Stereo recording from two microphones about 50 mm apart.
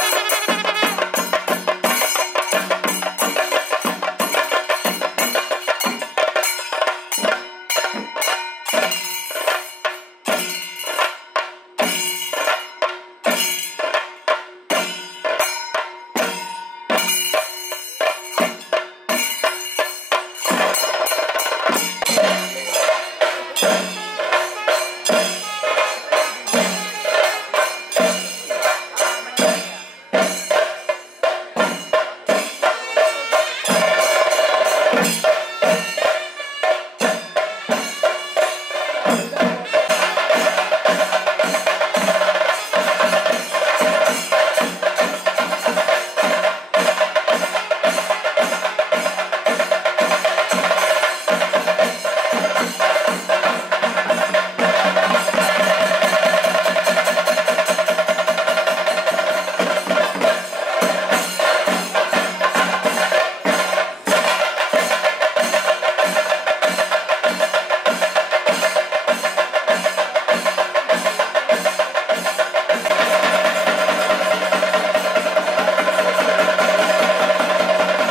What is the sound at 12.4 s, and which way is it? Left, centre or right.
Music, centre.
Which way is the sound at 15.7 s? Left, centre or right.
Centre.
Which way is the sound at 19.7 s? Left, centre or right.
Centre.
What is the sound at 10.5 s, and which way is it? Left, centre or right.
Music, left.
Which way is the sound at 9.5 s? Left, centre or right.
Centre.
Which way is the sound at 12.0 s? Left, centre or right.
Left.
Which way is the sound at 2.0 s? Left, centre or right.
Left.